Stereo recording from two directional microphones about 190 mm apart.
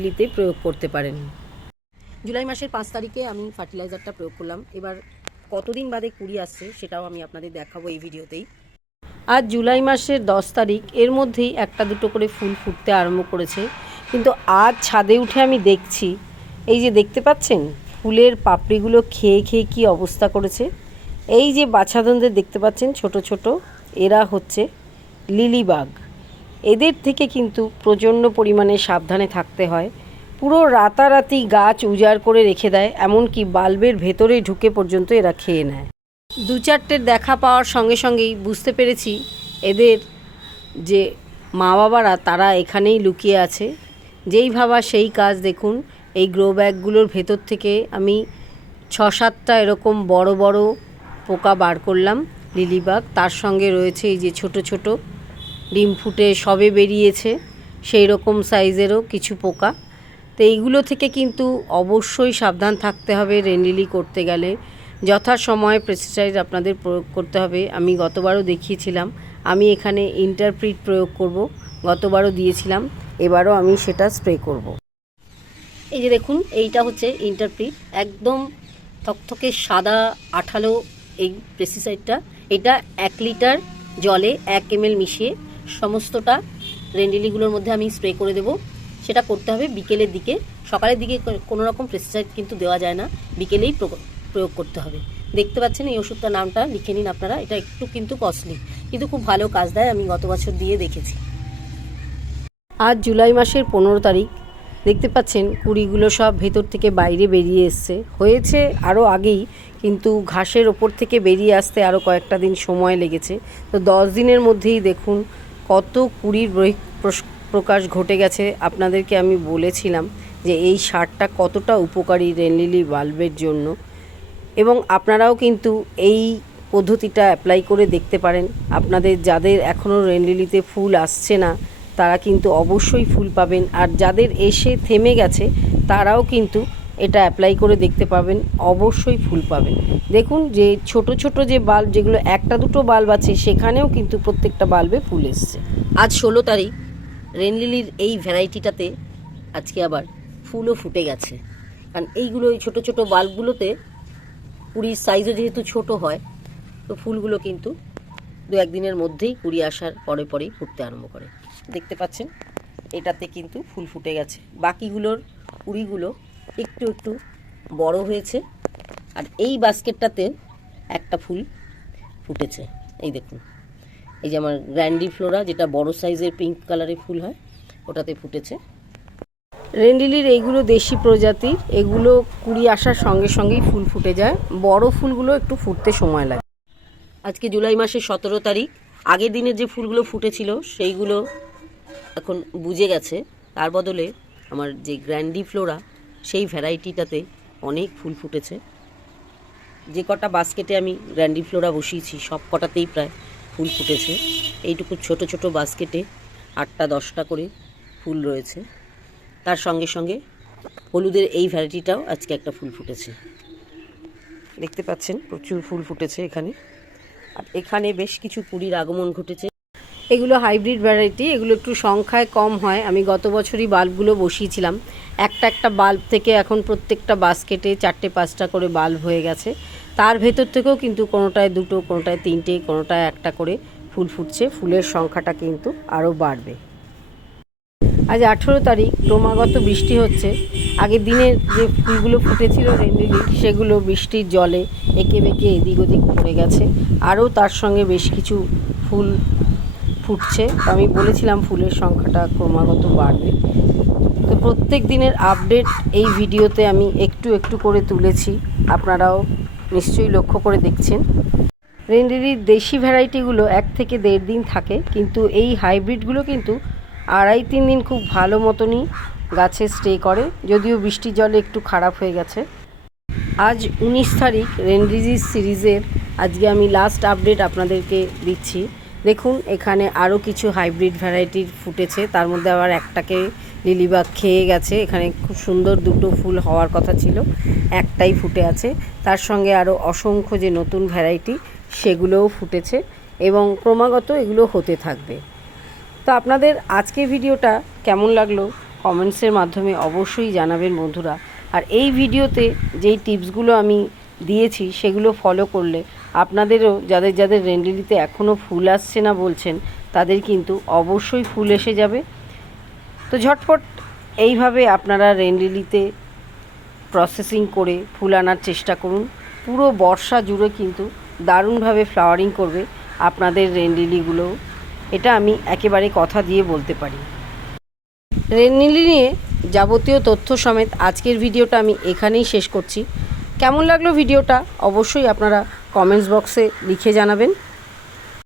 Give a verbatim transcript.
লিতে প্রয়োগ করতে পারেন। জুলাই মাসের পাঁচ তারিখে আমি ফার্টিলাইজারটা প্রয়োগ করলাম। এবার কতদিন বাদে কুড়ি আসছে সেটাও আমি আপনাদের দেখাবো এই ভিডিওতেই। আজ জুলাই মাসের দশ তারিখ, এর মধ্যেই একটা দুটো করে ফুল ফুটতে আরম্ভ করেছে। কিন্তু আজ ছাদে উঠে আমি দেখছি, এই যে দেখতে পাচ্ছেন ফুলের পাপড়িগুলো খেয়ে খেয়ে কী অবস্থা করেছে। এই যে বাছাধনদের দেখতে পাচ্ছেন ছোট ছোট, এরা হচ্ছে লিলিবাগ। এদের থেকে কিন্তু প্রচণ্ড পরিমাণে সাবধানে থাকতে হয়। পুরো রাতারাতি গাছ উজাড় করে রেখে দেয়, এমনকি বাল্বের ভেতরে ঢুকে পর্যন্ত এরা খেয়ে নেয়। দু চারটের দেখা পাওয়ার সঙ্গে সঙ্গেই বুঝতে পেরেছি এদের যে মা বাবারা তারা এখানেই লুকিয়ে আছে। যেই ভাবা সেই কাজ। দেখুন এই গ্রো ব্যাগগুলোর ভেতর থেকে আমি ছ সাতটা এরকম বড় বড় পোকা বার করলাম, লিলিবাগ। তার সঙ্গে রয়েছে এই যে ছোট ছোট ডিম ফুটে সবে বেরিয়েছে সেই রকম সাইজেরও কিছু পোকা। তো এইগুলো থেকে কিন্তু অবশ্যই সাবধান থাকতে হবে। রেনলিলি করতে গেলে যথাসময়ে পেস্টিসাইড আপনাদের প্রয়োগ করতে হবে। আমি গতবারও দেখিয়েছিলাম, আমি এখানে ইন্টারপ্রিট প্রয়োগ করব, গতবারও দিয়েছিলাম, এবারও আমি সেটা স্প্রে করব। এই যে দেখুন এইটা হচ্ছে ইন্টারপ্রিট, একদম থকথকে সাদা আঠালো এই পেস্টিসাইডটা। এটা এক লিটার জলে এক এম এল মিশিয়ে সমস্তটা রেনলিলিগুলোর মধ্যে আমি স্প্রে করে দেব। সেটা করতে হবে বিকেলের দিকে। সকালের দিকে কোনো রকম পেস্টিসাইড কিন্তু দেওয়া যায় না, বিকেলেই প্রয়োগ করতে হবে। দেখতে পাচ্ছেন এই ওষুধটার নামটা লিখে নিন আপনারা। এটা একটু কিন্তু কস্টলি, কিন্তু খুব ভালো কাজ দেয়, আমি গত বছর দিয়ে দেখেছি। আজ জুলাই মাসের পনেরো তারিখ, দেখতে পাচ্ছেন কুড়িগুলো সব ভেতর থেকে বাইরে বেরিয়ে এসছে। হয়েছে আরও আগেই, কিন্তু ঘাসের ওপর থেকে বেরিয়ে আসতে আরও কয়েকটা দিন সময় লেগেছে। তো দশ দিনের মধ্যেই দেখুন কত কুড়ির প্রকাশ ঘটে গেছে। আপনাদেরকে আমি বলেছিলাম যে এই সারটা কতটা উপকারী রেনলিলি বাল্বের জন্য, এবং আপনারাও কিন্তু এই পদ্ধতিটা অ্যাপ্লাই করে দেখতে পারেন। আপনাদের যাদের এখনও রেনলিলিতে ফুল আসছে না তারা কিন্তু অবশ্যই ফুল পাবেন, আর যাদের এসে থেমে গেছে তারাও কিন্তু এটা অ্যাপ্লাই করে দেখতে পাবেন, অবশ্যই ফুল পাবেন। দেখুন যে ছোট ছোট যে বাল্ব, যেগুলো একটা দুটো বাল্ব আছে, সেখানেও কিন্তু প্রত্যেকটা বাল্বে ফুল এসছে। আজ ষোলো তারিখ, রেনলিলির এই ভ্যারাইটিটাতে আজকে আবার ফুলও ফুটে গেছে। কারণ এইগুলো এই ছোটো ছোটো বাল্বগুলোতে কুড়ির সাইজও যেহেতু ছোট হয়, তো ফুলগুলো কিন্তু দু একদিনের মধ্যেই কুড়ি আসার পরে পরেই ফুটতে আরম্ভ করে। দেখতে পাচ্ছেন এটাতে কিন্তু ফুল ফুটে গেছে। বাকিগুলোর কুড়িগুলো একটু একটু বড় হয়েছে, আর এই বাস্কেটটাতে একটা ফুল ফুটেছে। এই দেখুন, এই যে আমার গ্র্যান্ডিফ্লোরা, যেটা বড় সাইজের পিঙ্ক কালারের ফুল হয়, ওটাতে ফুটেছে। রেনলিলির এইগুলো দেশি প্রজাতির, এগুলো কুড়ি আসার সঙ্গে সঙ্গেই ফুল ফুটে যায়। বড় ফুলগুলো একটু ফুটতে সময় লাগে। আজকে জুলাই মাসের সতেরো তারিখ। আগের দিনের যে ফুলগুলো ফুটেছিল সেইগুলো এখন বুঝে গেছে, তার বদলে আমার যে গ্র্যান্ডিফ্লোরা সেই ভ্যারাইটিটাতে অনেক ফুল ফুটেছে। যে কটা বাস্কেটে আমি গ্র্যান্ডিফ্লোরা বসিয়েছি সব কটাতেই প্রায় ফুল ফুটেছে। এইটুকু ছোট ছোট বাস্কেটে আটটা দশটা করে ফুল রয়েছে। তার সঙ্গে সঙ্গে হলুদের এই ভ্যারাইটিটাও আজকে একটা ফুল ফুটেছে, দেখতে পাচ্ছেন প্রচুর ফুল ফুটেছে এখানে। আর এখানে বেশ কিছু কুড়ির আগমন ঘটেছে। এগুলো হাইব্রিড ভ্যারাইটি, এগুলো একটু সংখ্যায় কম হয়। আমি গত বছরই বাল্বগুলো বসিয়েছিলাম, একটা একটা বাল্ব থেকে এখন প্রত্যেকটা বাস্কেটে চারটে পাঁচটা করে বাল্ব হয়ে গেছে। তার ভেতর থেকেও কিন্তু কোনোটায় দুটো, কোনোটায় তিনটে, কোনোটায় একটা করে ফুল ফুটছে। ফুলের সংখ্যাটা কিন্তু আরও বাড়বে। আজ আঠেরো তারিখ, ক্রমাগত বৃষ্টি হচ্ছে। আগের দিনের যে ফুলগুলো ফুটেছিল রেন্ডিলি, সেগুলো বৃষ্টির জলে এঁকে বেঁকে এদিক ওদিক পড়ে গেছে। আরও তার সঙ্গে বেশ কিছু ফুল ফুটছে। আমি বলেছিলাম ফুলের সংখ্যাটা ক্রমাগত বাড়বে। তো প্রত্যেক দিনের আপডেট এই ভিডিওতে আমি একটু একটু করে তুলেছি, আপনারাও নিশ্চয়ই লক্ষ্য করে দেখছেন। রেন্ডিলির দেশি ভ্যারাইটিগুলো এক থেকে দেড় দিন থাকে, কিন্তু এই হাইব্রিডগুলো কিন্তু আড়াই তিন দিন খুব ভালো মতনই গাছে স্টে করে, যদিও বৃষ্টির জলে একটু খারাপ হয়ে গেছে। আজ উনিশ তারিখ, রেন্ডিলির সিরিজের আজকে আমি লাস্ট আপডেট আপনাদেরকে দিচ্ছি। দেখুন এখানে আরও কিছু হাইব্রিড ভ্যারাইটির ফুটেছে, তার মধ্যে আবার একটাকে লিলিবাগ খেয়ে গেছে। এখানে খুব সুন্দর দুটো ফুল হওয়ার কথা ছিল, একটাই ফুটে আছে। তার সঙ্গে আরও অসংখ্য যে নতুন ভ্যারাইটি সেগুলোও ফুটেছে এবং ক্রমাগত এগুলো হতে থাকবে। তো আপনাদের আজকে ভিডিওটা কেমন লাগলো কমেন্টসের মাধ্যমে অবশ্যই জানাবেন বন্ধুরা। আর এই ভিডিওতে যেই টিপসগুলো আমি দিয়েছি সেগুলো ফলো করলে আপনাদেরও, যাদের যাদের রেন্ডিলিতে এখনও ফুল আসছে না বলছেন, তাদের কিন্তু অবশ্যই ফুল এসে যাবে। তো ঝটপট এইভাবে আপনারা রেন্ডিলিতে প্রসেসিং করে ফুল আনার চেষ্টা করুন। পুরো বর্ষা জুড়ে কিন্তু দারুণভাবে ফ্লাওয়ারিং করবে আপনাদের রেন্ডিলিগুলো, এটা আমি একেবারে কথা দিয়ে বলতে পারি। রেন্ডিলি নিয়ে যাবতীয় তথ্য সমেত আজকের ভিডিওটা আমি এখানেই শেষ করছি। কেমন লাগলো ভিডিওটা অবশ্যই আপনারা কমেন্টস বক্সে লিখে জানাবেন।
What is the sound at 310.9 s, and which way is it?
Speech, 5° left (ahead or behind).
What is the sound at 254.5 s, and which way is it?
A woman's voice, 5° right (ahead or behind).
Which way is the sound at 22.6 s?
10° left (ahead or behind).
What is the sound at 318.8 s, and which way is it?
Speech, 15° right (ahead or behind).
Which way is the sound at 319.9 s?
Centre (ahead or behind).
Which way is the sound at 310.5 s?
10° right (ahead or behind).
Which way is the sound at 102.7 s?
10° right (ahead or behind).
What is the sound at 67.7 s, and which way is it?
Speech, 5° right (ahead or behind).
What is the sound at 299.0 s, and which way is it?
Speech, 5° left (ahead or behind).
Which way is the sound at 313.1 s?
Centre (ahead or behind).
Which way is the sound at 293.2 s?
10° right (ahead or behind).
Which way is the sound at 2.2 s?
10° right (ahead or behind).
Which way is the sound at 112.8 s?
5° right (ahead or behind).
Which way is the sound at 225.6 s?
5° right (ahead or behind).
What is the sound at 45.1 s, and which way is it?
A woman's voice, 5° right (ahead or behind).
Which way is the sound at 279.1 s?
10° right (ahead or behind).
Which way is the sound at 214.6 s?
5° right (ahead or behind).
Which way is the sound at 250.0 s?
Centre (ahead or behind).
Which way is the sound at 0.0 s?
10° right (ahead or behind).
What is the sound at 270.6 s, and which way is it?
Speech, centre (ahead or behind).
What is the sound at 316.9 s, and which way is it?
Speech, 5° left (ahead or behind).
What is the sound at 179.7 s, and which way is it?
Speech, 5° right (ahead or behind).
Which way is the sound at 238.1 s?
5° right (ahead or behind).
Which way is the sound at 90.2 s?
5° right (ahead or behind).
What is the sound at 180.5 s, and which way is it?
Speech, 5° right (ahead or behind).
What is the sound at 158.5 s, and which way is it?
Speech, centre (ahead or behind).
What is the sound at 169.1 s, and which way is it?
Speech, centre (ahead or behind).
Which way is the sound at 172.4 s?
10° left (ahead or behind).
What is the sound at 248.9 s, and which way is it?
Speech, 20° right (ahead or behind).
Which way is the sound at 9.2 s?
5° right (ahead or behind).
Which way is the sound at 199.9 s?
Centre (ahead or behind).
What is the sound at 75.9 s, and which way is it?
A woman's voice, 5° right (ahead or behind).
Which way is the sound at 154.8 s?
10° right (ahead or behind).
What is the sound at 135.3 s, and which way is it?
Speech, centre (ahead or behind).